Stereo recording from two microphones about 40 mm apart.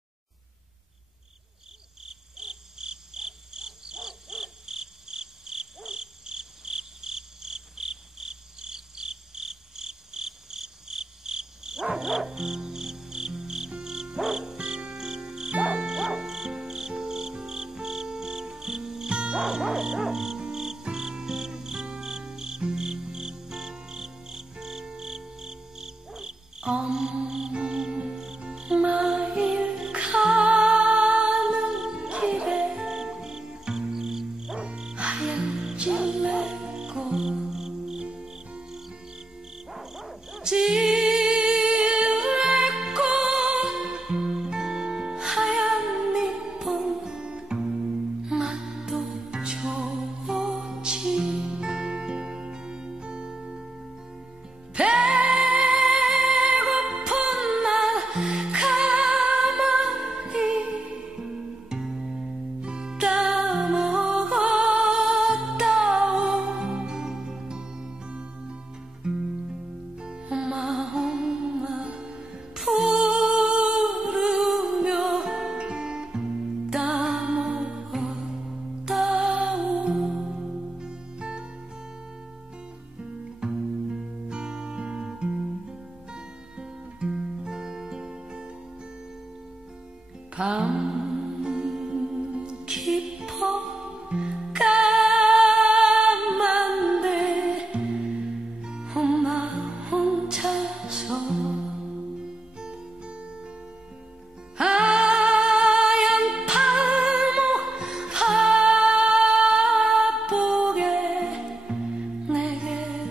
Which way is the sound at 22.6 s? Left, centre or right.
Centre.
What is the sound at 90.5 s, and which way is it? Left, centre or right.
Music, right.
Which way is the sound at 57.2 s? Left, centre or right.
Centre.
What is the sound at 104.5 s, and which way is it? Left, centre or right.
Music, right.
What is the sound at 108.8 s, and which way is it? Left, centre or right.
Music, right.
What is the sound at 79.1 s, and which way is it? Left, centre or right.
Music, right.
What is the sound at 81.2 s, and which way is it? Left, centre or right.
Music, right.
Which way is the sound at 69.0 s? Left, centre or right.
Centre.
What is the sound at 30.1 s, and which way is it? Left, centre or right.
Music, centre.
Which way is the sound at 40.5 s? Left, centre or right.
Centre.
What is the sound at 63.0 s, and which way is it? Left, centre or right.
Music, centre.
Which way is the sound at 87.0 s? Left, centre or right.
Right.